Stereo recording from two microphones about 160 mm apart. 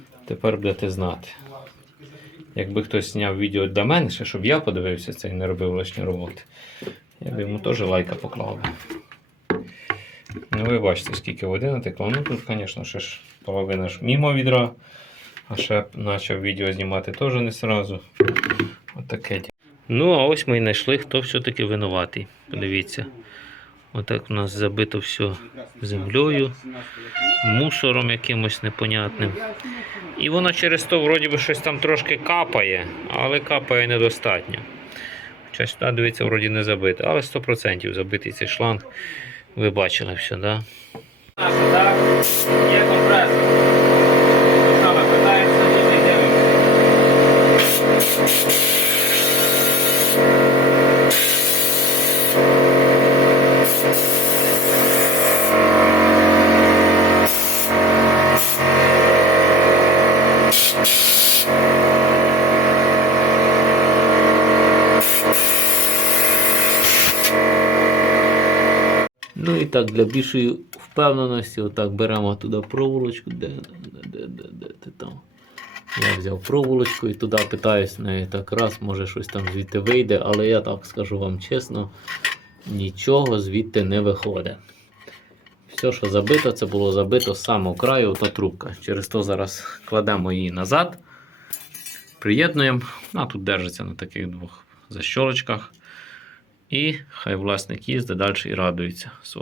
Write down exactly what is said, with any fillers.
Тепер будете знати. Якби хтось зняв відео для мене, ще, щоб я подивився це і не робив лишні роботи, я б йому теж лайка поклав. Ну ви бачите, скільки води натекло. Ну тут, звісно, ще ж половина ж мимо відра. А ще почав відео знімати теж не одразу. Отаке. Ну, а ось ми і знайшли, хто все-таки винуватий. Подивіться. Отак у нас забито все землею, мусором якимось непонятним. І воно через то, вроді би, щось там трошки капає, але капає недостатньо. Хоча сюди, дивіться, вроді не забито. Але сто відсотків забитий цей шланг. Ви бачили все, так? Да? Так, є компресор. Саме питаємося, і дивимося. Ну і так, для більшої впевненості, отак беремо туди проволочку, де, де, де, де, де ти там. Я взяв проволочку і туди питаюсь нею так раз, може щось там звідти вийде, але я так скажу вам чесно, нічого звідти не виходить. Все, що забито, це було забито з самого краю, та трубка. Через то зараз кладемо її назад, приєднуємо, а тут держиться на таких двох защолочках. І хай власник їздить далі і радується.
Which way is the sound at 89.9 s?
20° right (ahead or behind).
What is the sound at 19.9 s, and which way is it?
Speech, 5° left (ahead or behind).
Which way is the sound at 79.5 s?
25° right (ahead or behind).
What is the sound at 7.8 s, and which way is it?
Speech, centre (ahead or behind).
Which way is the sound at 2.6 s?
40° left (ahead or behind).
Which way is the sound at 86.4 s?
30° right (ahead or behind).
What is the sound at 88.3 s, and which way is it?
Speech, 20° right (ahead or behind).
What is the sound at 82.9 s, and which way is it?
Speech, 25° right (ahead or behind).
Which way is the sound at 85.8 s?
40° right (ahead or behind).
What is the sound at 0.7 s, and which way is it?
Speech, 40° left (ahead or behind).